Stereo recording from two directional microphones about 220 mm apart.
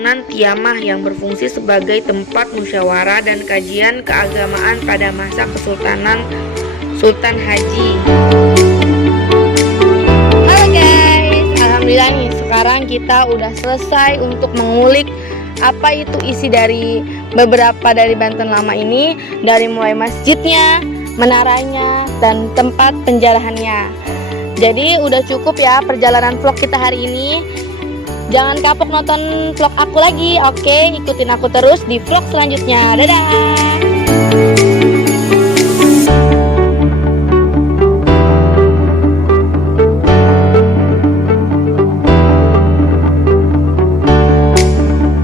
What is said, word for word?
Tiamah yang berfungsi sebagai tempat musyawarah dan kajian keagamaan pada masa Kesultanan Sultan Haji. Halo guys, alhamdulillah nih sekarang kita udah selesai untuk mengulik apa itu isi dari beberapa dari Banten Lama ini, dari mulai masjidnya, menaranya, dan tempat penjarahannya. Jadi udah cukup ya perjalanan vlog kita hari ini. Jangan kapok nonton vlog aku lagi, oke? Ikutin aku terus di vlog selanjutnya. Dadah!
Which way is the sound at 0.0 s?
50° left (ahead or behind).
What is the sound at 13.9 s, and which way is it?
Speech, 35° left (ahead or behind).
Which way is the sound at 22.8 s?
30° left (ahead or behind).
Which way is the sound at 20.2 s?
25° left (ahead or behind).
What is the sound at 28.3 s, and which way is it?
Speech, 20° left (ahead or behind).